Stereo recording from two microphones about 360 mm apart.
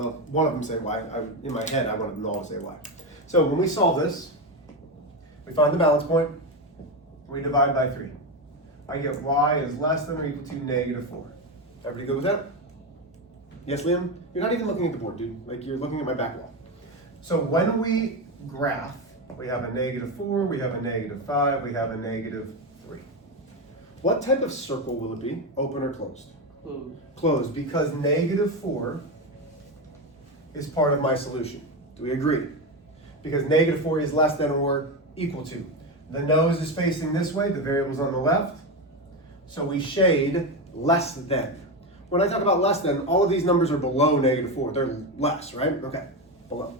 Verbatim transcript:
Well, one of them say y. I, in my head, I wanted them all to say y. So when we solve this, we find the balance point, we divide by three. I get y is less than or equal to negative four. Everybody good with that? Yes, Liam? You're not even looking at the board, dude. Like, you're looking at my back wall. So when we graph, we have a negative four, we have a negative five, we have a negative three. What type of circle will it be? Open or closed? Closed. Closed, because negative four is part of my solution. Do we agree? Because negative four is less than or equal to. The nose is facing this way, the variable's on the left, so we shade less than. When I talk about less than, all of these numbers are below negative four. They're less, right? Okay, below.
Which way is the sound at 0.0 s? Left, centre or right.
Centre.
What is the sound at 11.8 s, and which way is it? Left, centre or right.
Speech, centre.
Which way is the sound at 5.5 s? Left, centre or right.
Centre.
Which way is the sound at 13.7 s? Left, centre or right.
Centre.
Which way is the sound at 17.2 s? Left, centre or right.
Centre.